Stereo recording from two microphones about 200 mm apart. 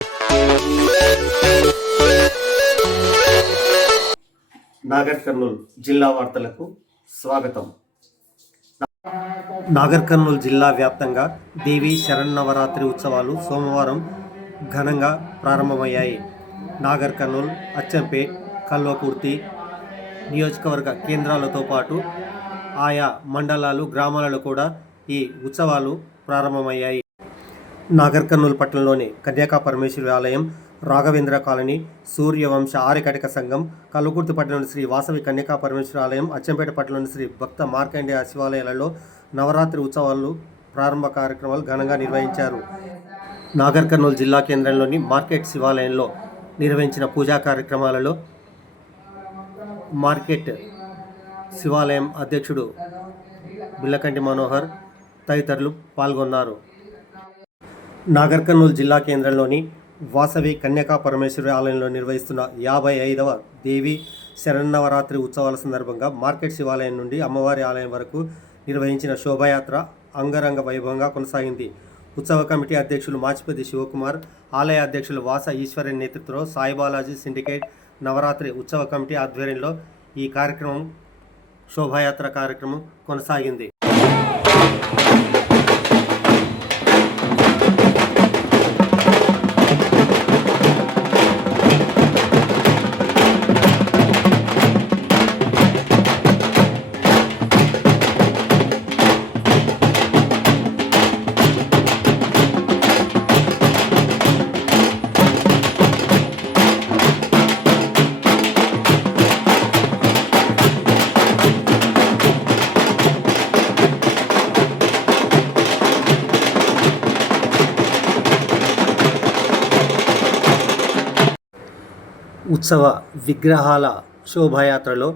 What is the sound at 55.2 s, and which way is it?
Speech, 10° left (ahead or behind).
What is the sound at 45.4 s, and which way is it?
Speech, 10° right (ahead or behind).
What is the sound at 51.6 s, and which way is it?
Speech, 10° left (ahead or behind).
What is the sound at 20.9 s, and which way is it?
Speech, 10° left (ahead or behind).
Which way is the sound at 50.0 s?
10° left (ahead or behind).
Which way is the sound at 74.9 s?
5° right (ahead or behind).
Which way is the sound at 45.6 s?
10° left (ahead or behind).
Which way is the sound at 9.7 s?
10° left (ahead or behind).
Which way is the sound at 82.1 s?
5° left (ahead or behind).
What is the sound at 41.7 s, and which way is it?
Speech, 20° left (ahead or behind).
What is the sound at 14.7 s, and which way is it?
A man's voice, 10° left (ahead or behind).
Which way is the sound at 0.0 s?
Centre (ahead or behind).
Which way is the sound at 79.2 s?
5° right (ahead or behind).